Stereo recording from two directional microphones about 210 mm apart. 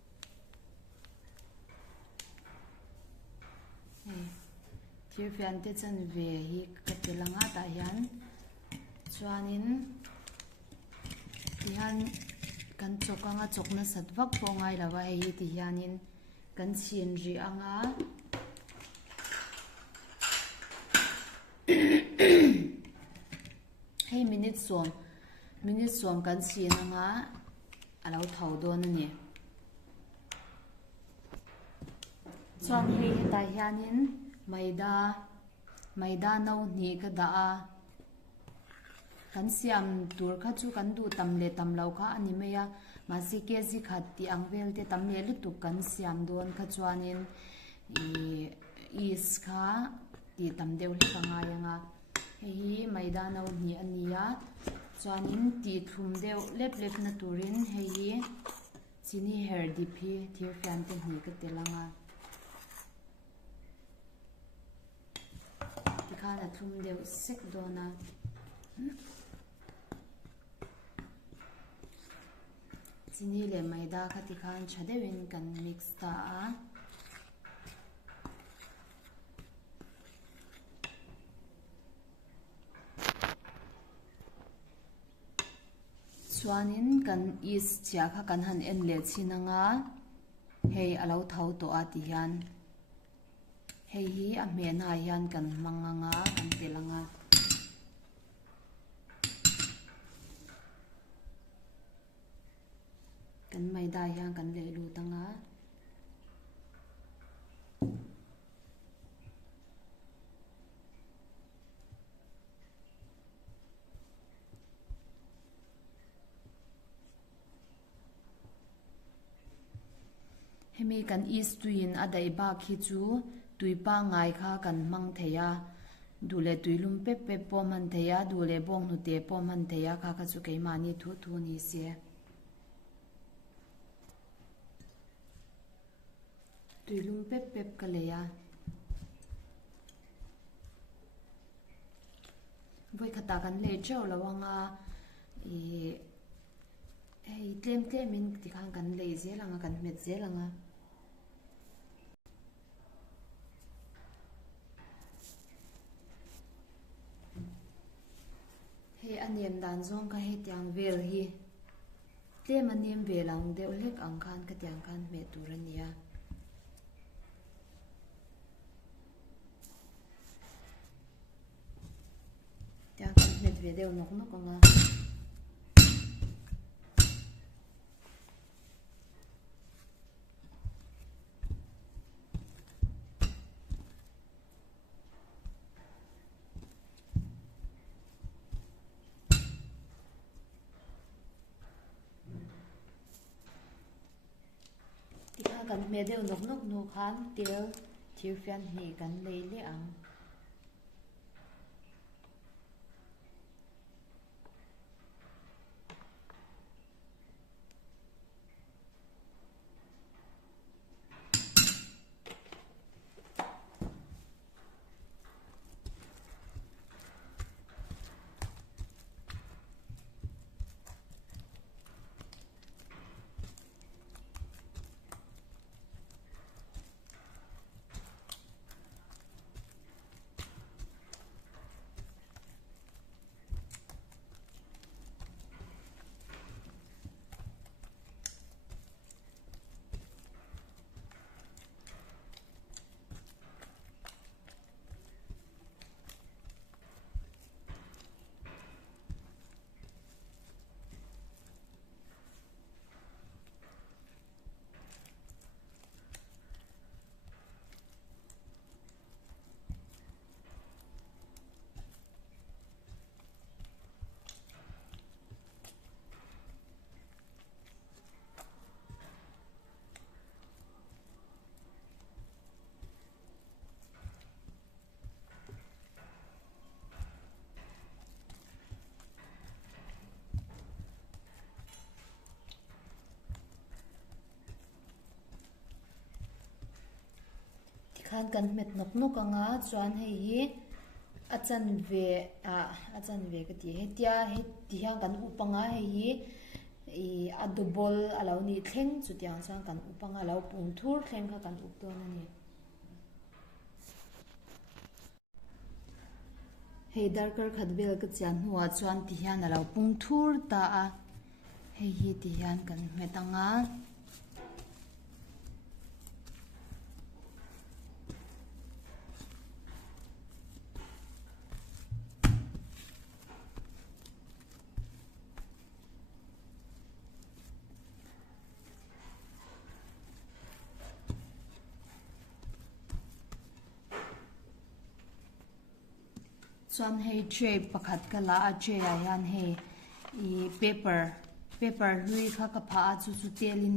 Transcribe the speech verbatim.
thir fian te chan ve hi ka pe langa ta hian chuanin tihan kan chok anga chokna sat vak po ngai lawa hei ti hianin kan chin ri anga hei minute som minute som kan chin anga alo thau don ani chuan hei ta hianin maida maida no ni ka da a kan siam tur kha chu kan du tam le tam lau kha ani meya ma si ke ji khat ti angvel te tam le lu tu kan siam don kha chuanin i is kha ti tam deu li ka nga yanga hei maida no ni ania chuanin ti thum deu lep lep na turin hei chini her diphi thir fian te ni ka telanga tikhala thum deu sek dona chini le maida kha tikhan chadewin kan mix ta a chuanin kan is chia kha kan han en le chinanga hei alo thau to a ti hian hei hi a me na hian kan manganga kan telanga kan maida hian kan le lu tanga hemi kan is tuin adai ba khi chu tuipa ngai kha kan mang theya dule tuilum pe pe po man theya dule bong nu te po man theya kha kha chu ke mani thu thu ni se tuilum pe pe ka leya voi khata kan le chaw lawanga e ei tlem tlem min tikhan kan le zelanga kan met zelanga hei anem dan zong ka he tiang vel hi tlem anem velang de ulek ang khan ka tiang khan me turania tiang kan met ve deu nok nok anga Kan me deu nok nok nu khan til thir fian ni kan lei le ang khan kan met nok nok anga chuan hei hi achan ve a achan ve ka ti he tia he ti hang kan upanga hei hi i adobol alo ni thleng chu tiang chang kan upanga lo pung thur thleng kha kan up ton ani hei darkar khatbel ka chan huwa chuan ti hian alo pung thur ta a hei hi ti hian kan metanga chuan hei tray pakhat ka la a tray a hian hei i paper paper hlui kha ka pha a chu chu telin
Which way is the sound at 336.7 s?
55° left (ahead or behind).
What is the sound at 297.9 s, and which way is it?
A woman's voice, 35° left (ahead or behind).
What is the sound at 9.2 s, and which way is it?
A woman's voice, 55° left (ahead or behind).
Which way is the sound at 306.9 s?
35° left (ahead or behind).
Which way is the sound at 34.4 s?
55° left (ahead or behind).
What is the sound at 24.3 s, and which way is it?
Speech, 55° left (ahead or behind).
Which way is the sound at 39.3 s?
55° left (ahead or behind).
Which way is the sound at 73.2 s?
55° left (ahead or behind).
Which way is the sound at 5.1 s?
55° left (ahead or behind).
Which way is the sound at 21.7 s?
55° left (ahead or behind).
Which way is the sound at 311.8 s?
55° left (ahead or behind).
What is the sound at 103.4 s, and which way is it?
A woman's voice, 40° left (ahead or behind).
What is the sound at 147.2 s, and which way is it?
A woman's voice, 55° left (ahead or behind).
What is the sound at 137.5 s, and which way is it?
A woman's voice, 55° left (ahead or behind).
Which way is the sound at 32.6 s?
30° left (ahead or behind).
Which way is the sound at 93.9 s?
50° left (ahead or behind).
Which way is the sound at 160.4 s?
50° left (ahead or behind).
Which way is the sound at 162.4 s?
50° left (ahead or behind).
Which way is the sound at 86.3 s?
50° left (ahead or behind).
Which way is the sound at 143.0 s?
55° left (ahead or behind).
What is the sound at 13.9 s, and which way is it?
A woman's voice, 55° left (ahead or behind).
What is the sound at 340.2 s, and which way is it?
A woman's voice, 50° left (ahead or behind).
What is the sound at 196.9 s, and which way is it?
Speech, 30° left (ahead or behind).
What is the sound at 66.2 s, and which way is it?
A woman's voice, 55° left (ahead or behind).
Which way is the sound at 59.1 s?
55° left (ahead or behind).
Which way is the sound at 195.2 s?
35° left (ahead or behind).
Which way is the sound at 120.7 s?
55° left (ahead or behind).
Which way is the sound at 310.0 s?
50° left (ahead or behind).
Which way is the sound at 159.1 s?
45° left (ahead or behind).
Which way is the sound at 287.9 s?
35° left (ahead or behind).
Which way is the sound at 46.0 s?
55° left (ahead or behind).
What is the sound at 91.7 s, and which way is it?
Speech, 45° left (ahead or behind).